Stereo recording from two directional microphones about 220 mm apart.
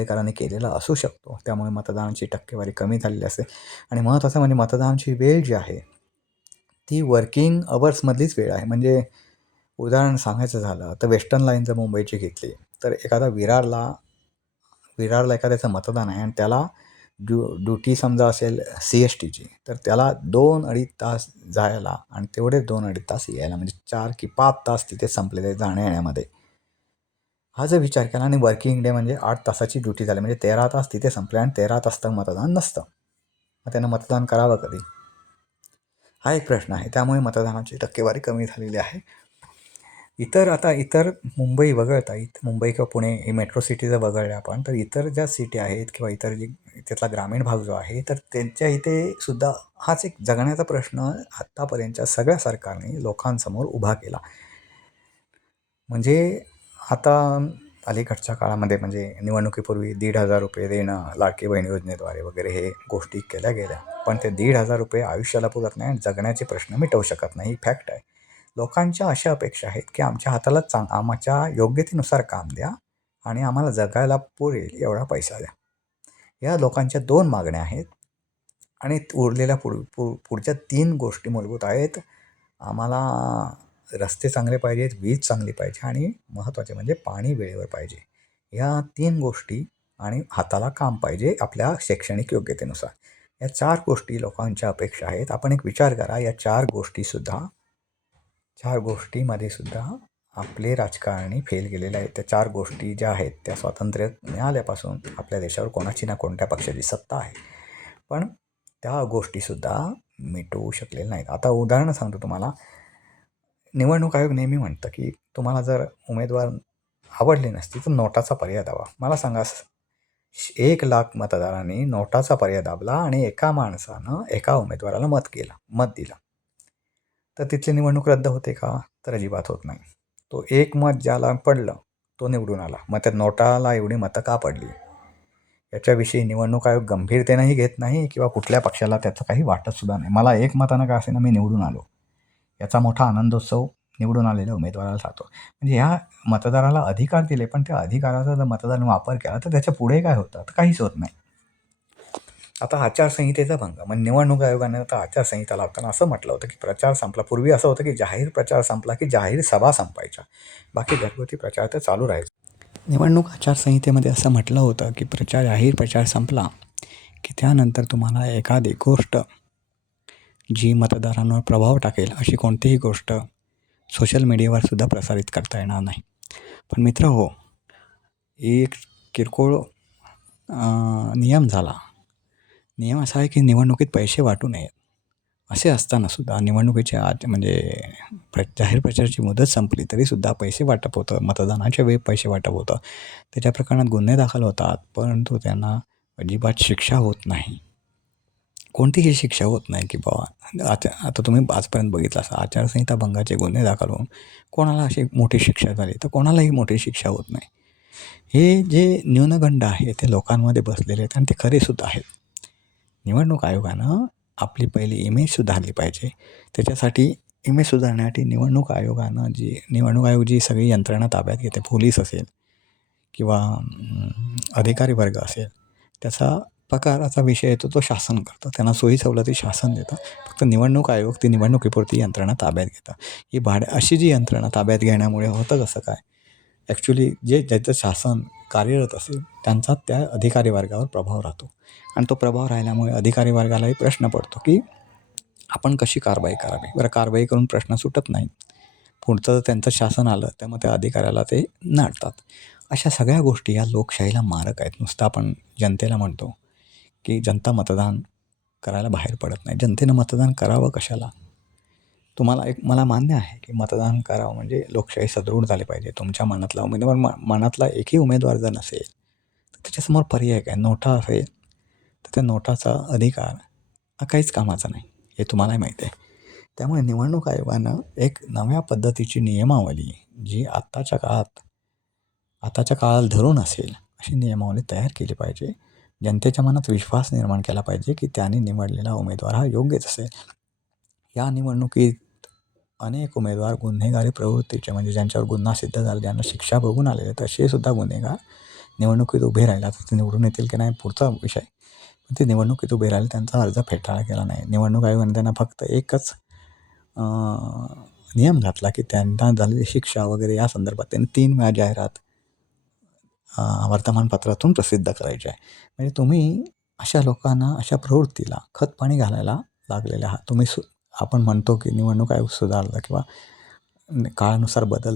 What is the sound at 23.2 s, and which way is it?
Speech, 25° left (ahead or behind).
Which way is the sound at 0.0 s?
25° left (ahead or behind).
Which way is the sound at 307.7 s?
25° left (ahead or behind).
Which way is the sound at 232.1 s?
35° left (ahead or behind).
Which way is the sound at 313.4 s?
25° left (ahead or behind).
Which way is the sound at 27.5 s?
25° left (ahead or behind).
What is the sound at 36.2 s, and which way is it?
Speech, 25° left (ahead or behind).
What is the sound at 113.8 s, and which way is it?
Speech, 15° left (ahead or behind).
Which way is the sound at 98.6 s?
15° left (ahead or behind).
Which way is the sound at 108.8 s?
15° left (ahead or behind).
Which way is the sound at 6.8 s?
25° left (ahead or behind).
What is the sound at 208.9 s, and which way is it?
Speech, 35° left (ahead or behind).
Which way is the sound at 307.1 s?
15° left (ahead or behind).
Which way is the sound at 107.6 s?
15° left (ahead or behind).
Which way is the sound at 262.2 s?
40° left (ahead or behind).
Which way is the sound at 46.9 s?
20° left (ahead or behind).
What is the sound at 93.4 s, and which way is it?
Speech, 20° left (ahead or behind).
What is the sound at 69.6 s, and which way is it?
Speech, 15° left (ahead or behind).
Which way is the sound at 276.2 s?
25° left (ahead or behind).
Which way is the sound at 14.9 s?
25° left (ahead or behind).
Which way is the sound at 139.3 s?
10° left (ahead or behind).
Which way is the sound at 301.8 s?
25° left (ahead or behind).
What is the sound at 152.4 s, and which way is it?
Speech, 20° left (ahead or behind).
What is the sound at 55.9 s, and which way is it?
Speech, 15° left (ahead or behind).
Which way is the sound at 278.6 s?
30° left (ahead or behind).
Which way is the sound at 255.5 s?
35° left (ahead or behind).